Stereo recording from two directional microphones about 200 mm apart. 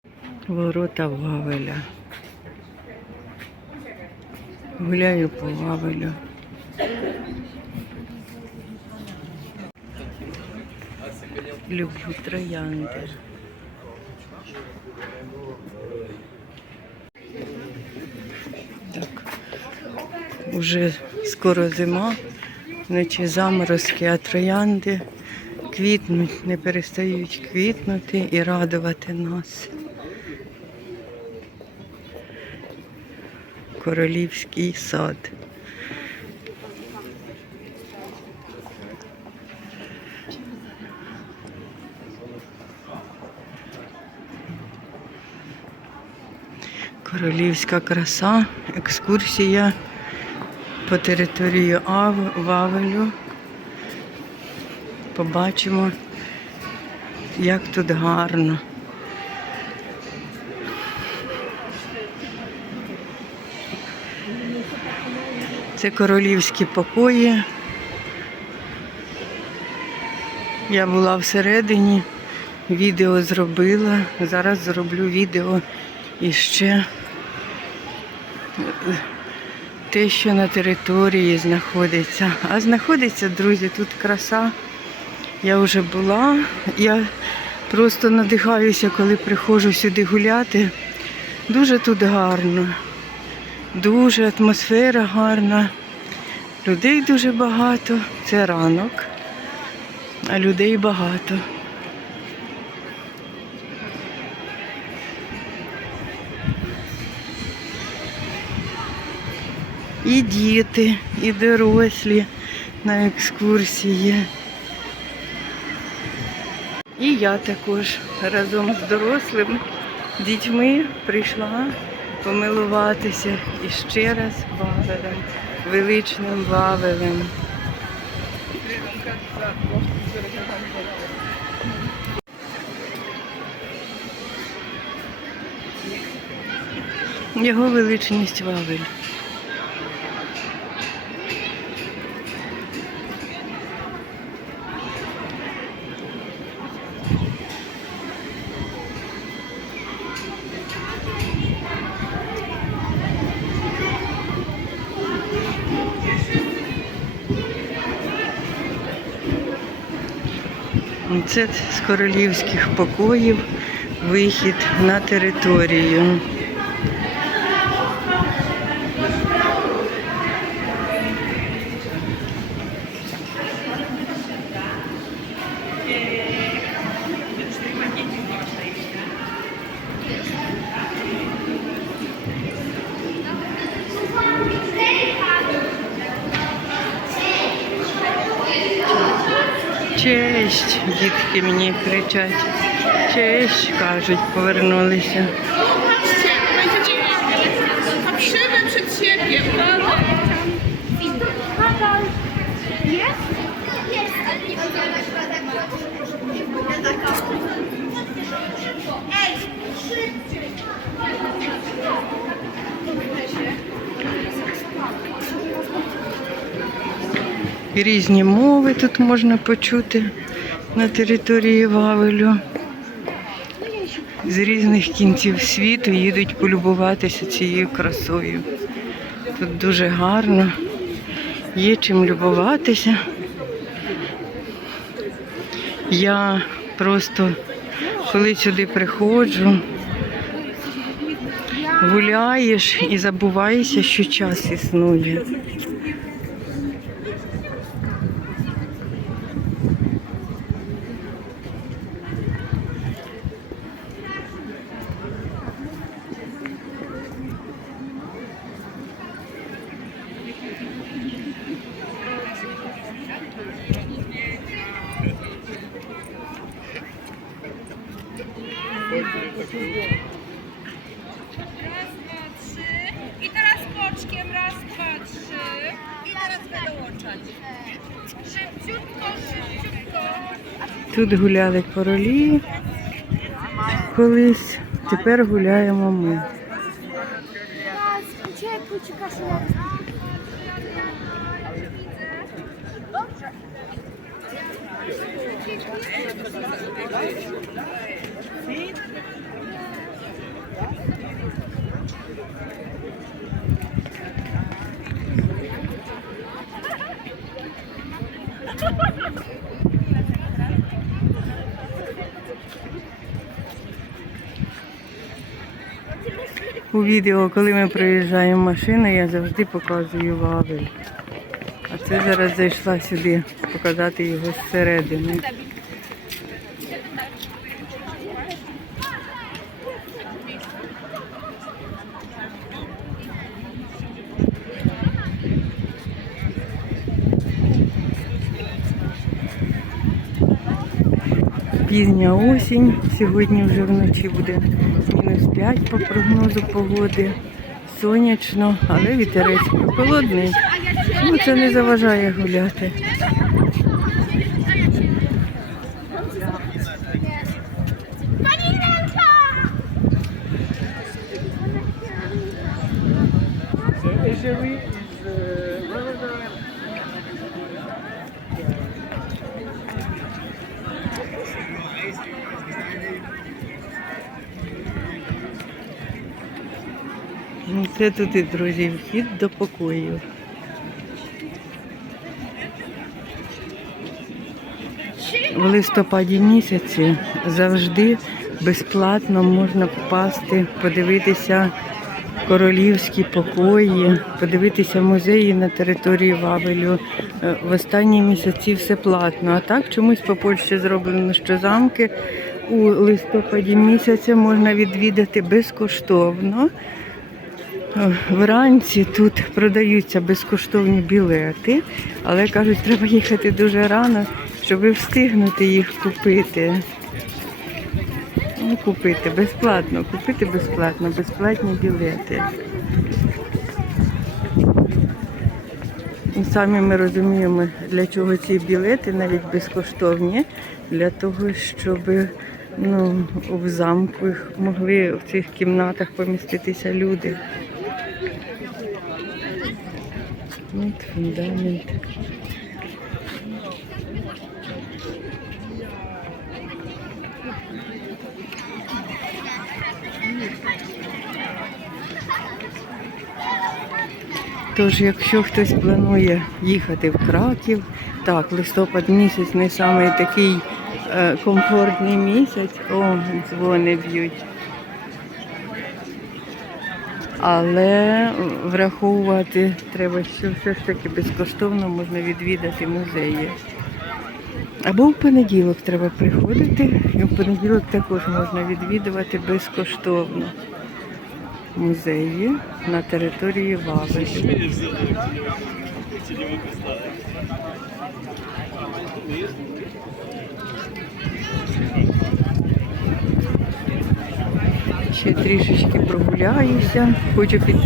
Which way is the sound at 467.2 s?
15° left (ahead or behind).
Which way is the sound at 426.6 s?
10° right (ahead or behind).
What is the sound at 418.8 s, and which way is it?
Speech, 10° left (ahead or behind).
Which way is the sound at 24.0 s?
20° left (ahead or behind).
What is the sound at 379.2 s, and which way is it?
Speech, centre (ahead or behind).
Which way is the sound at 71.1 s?
5° left (ahead or behind).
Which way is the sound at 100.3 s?
10° left (ahead or behind).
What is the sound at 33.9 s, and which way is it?
Speech, 5° left (ahead or behind).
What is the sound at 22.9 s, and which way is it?
Speech, 10° left (ahead or behind).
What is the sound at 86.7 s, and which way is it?
Speech, 15° left (ahead or behind).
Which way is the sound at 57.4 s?
15° left (ahead or behind).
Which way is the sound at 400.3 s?
15° left (ahead or behind).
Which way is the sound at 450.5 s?
55° left (ahead or behind).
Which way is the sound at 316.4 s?
10° left (ahead or behind).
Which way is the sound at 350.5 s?
45° left (ahead or behind).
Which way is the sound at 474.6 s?
20° left (ahead or behind).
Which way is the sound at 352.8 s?
55° left (ahead or behind).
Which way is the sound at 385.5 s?
15° left (ahead or behind).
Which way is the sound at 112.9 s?
20° left (ahead or behind).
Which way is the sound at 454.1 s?
25° left (ahead or behind).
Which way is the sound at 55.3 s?
20° left (ahead or behind).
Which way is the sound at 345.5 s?
55° left (ahead or behind).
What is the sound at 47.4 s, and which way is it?
Speech, 10° left (ahead or behind).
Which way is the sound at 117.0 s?
Centre (ahead or behind).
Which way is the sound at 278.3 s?
45° left (ahead or behind).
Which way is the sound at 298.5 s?
45° right (ahead or behind).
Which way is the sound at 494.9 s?
20° left (ahead or behind).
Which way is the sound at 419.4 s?
Centre (ahead or behind).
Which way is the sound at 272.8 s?
50° left (ahead or behind).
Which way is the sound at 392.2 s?
15° left (ahead or behind).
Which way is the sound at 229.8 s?
10° left (ahead or behind).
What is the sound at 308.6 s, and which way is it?
Speech, 5° right (ahead or behind).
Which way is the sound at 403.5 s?
20° left (ahead or behind).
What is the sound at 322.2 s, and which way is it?
Speech, 10° left (ahead or behind).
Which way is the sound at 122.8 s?
10° left (ahead or behind).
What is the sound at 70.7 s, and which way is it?
Speech, 5° left (ahead or behind).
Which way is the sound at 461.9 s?
30° left (ahead or behind).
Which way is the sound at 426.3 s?
5° right (ahead or behind).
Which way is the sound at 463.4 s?
10° left (ahead or behind).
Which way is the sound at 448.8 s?
60° left (ahead or behind).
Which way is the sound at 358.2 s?
65° left (ahead or behind).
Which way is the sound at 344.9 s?
55° left (ahead or behind).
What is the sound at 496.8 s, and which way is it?
Speech, 20° left (ahead or behind).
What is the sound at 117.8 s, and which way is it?
Speech, centre (ahead or behind).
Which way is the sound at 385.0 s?
65° left (ahead or behind).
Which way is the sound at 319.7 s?
5° right (ahead or behind).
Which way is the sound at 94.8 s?
5° left (ahead or behind).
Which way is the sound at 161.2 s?
15° left (ahead or behind).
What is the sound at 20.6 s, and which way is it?
Speech, 25° left (ahead or behind).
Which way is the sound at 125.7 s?
Centre (ahead or behind).